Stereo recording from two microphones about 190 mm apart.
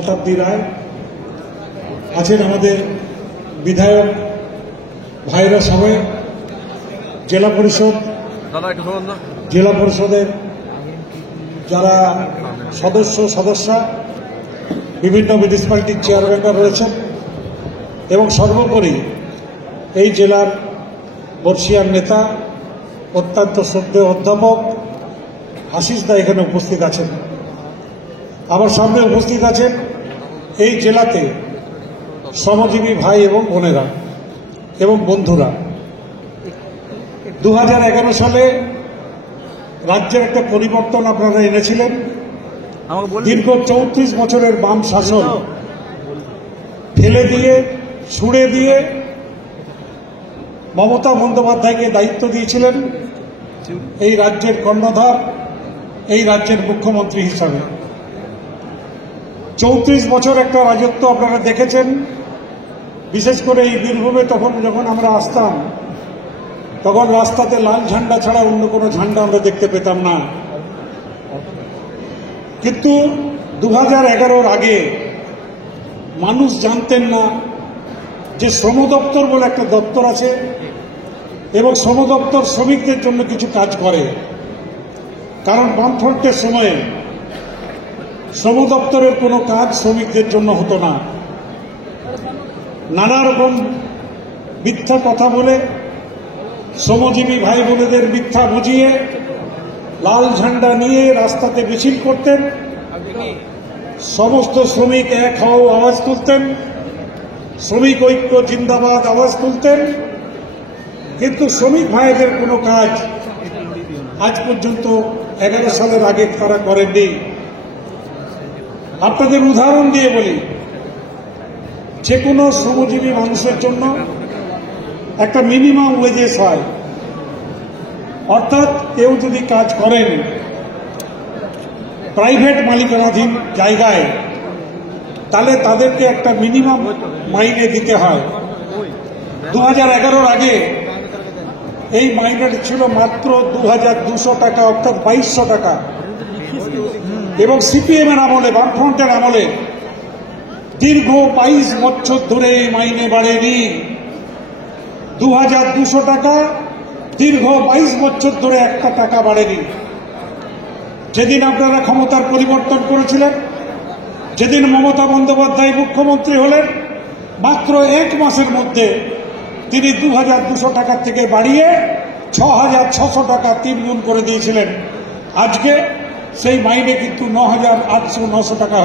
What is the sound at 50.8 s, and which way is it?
A man's voice, 35° right (ahead or behind).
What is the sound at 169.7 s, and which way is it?
A man's voice, 40° right (ahead or behind).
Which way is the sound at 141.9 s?
40° right (ahead or behind).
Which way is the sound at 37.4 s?
40° right (ahead or behind).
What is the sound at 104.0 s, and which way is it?
A man's voice, 40° right (ahead or behind).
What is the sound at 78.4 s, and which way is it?
A man's voice, 40° right (ahead or behind).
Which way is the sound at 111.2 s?
35° right (ahead or behind).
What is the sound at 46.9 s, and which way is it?
A man's voice, 40° right (ahead or behind).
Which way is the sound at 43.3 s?
35° right (ahead or behind).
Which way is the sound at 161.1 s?
35° right (ahead or behind).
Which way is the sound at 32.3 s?
40° right (ahead or behind).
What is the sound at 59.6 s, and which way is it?
A man's voice, 35° right (ahead or behind).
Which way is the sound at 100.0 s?
35° right (ahead or behind).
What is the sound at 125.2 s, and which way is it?
A man's voice, 40° right (ahead or behind).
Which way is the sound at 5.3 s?
40° right (ahead or behind).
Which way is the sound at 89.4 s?
35° right (ahead or behind).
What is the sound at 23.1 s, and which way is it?
A man's voice, 40° right (ahead or behind).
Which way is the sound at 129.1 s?
40° right (ahead or behind).